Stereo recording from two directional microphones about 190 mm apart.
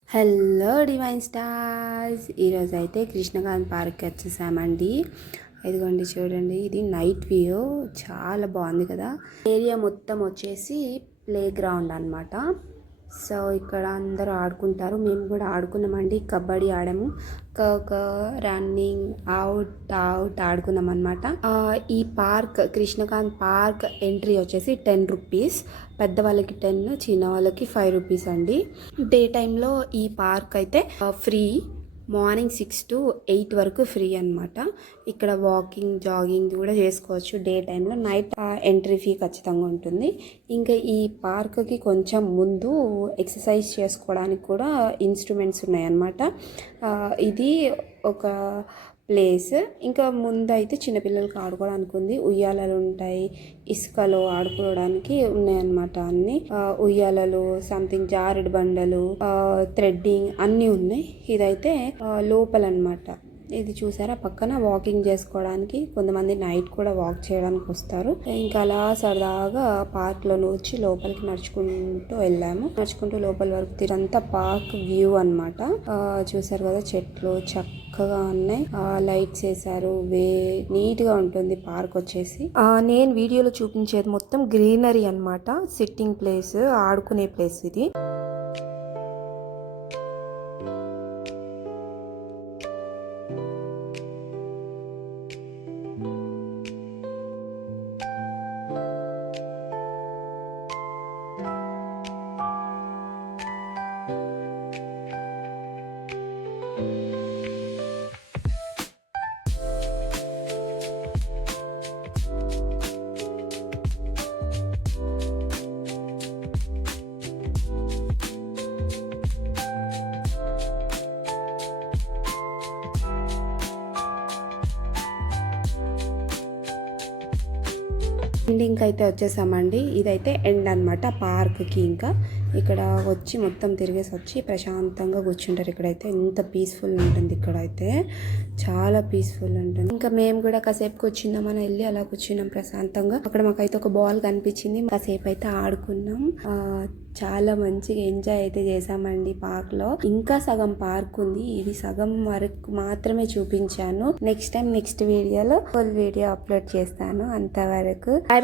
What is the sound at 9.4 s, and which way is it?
Speech, 30° right (ahead or behind).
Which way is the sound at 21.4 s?
40° right (ahead or behind).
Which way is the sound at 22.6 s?
40° right (ahead or behind).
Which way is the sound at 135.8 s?
30° right (ahead or behind).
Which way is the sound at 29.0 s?
45° right (ahead or behind).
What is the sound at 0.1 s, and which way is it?
A woman's voice, 30° right (ahead or behind).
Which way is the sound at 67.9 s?
25° right (ahead or behind).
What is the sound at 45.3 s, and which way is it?
A woman's voice, 30° right (ahead or behind).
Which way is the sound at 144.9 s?
35° right (ahead or behind).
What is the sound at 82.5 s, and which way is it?
A woman's voice, 50° right (ahead or behind).